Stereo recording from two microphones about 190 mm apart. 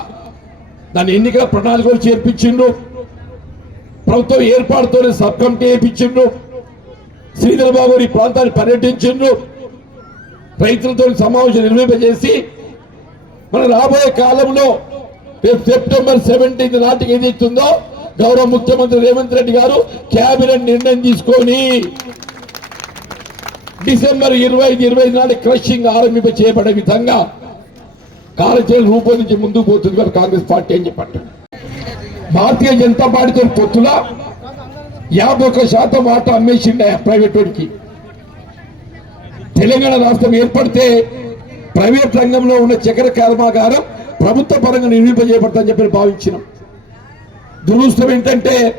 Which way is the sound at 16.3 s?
50° left (ahead or behind).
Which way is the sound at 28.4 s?
50° left (ahead or behind).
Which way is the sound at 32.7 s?
45° left (ahead or behind).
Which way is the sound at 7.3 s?
50° left (ahead or behind).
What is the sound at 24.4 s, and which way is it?
A man's voice, 50° left (ahead or behind).